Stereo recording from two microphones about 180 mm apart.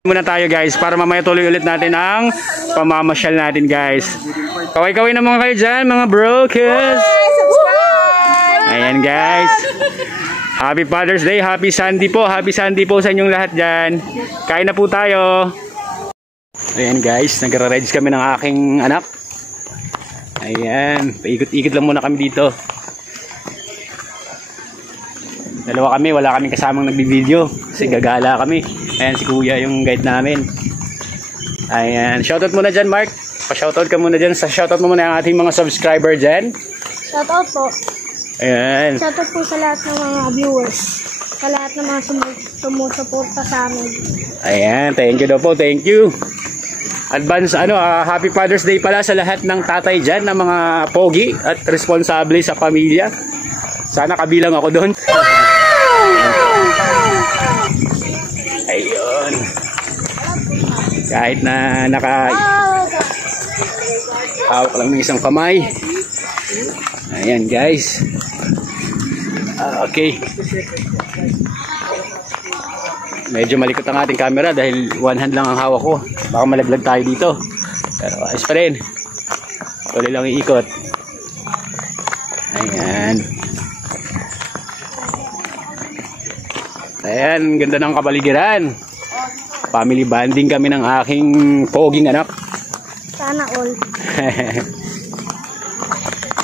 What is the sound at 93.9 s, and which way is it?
Sheep, centre (ahead or behind).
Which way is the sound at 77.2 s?
10° right (ahead or behind).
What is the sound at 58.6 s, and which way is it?
Speech, 5° left (ahead or behind).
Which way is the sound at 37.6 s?
15° right (ahead or behind).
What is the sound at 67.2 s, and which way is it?
Speech, 10° right (ahead or behind).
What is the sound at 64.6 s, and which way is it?
Speech, 15° right (ahead or behind).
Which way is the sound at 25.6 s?
Centre (ahead or behind).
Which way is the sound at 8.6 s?
Centre (ahead or behind).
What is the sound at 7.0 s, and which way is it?
Speech, 25° left (ahead or behind).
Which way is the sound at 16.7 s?
Centre (ahead or behind).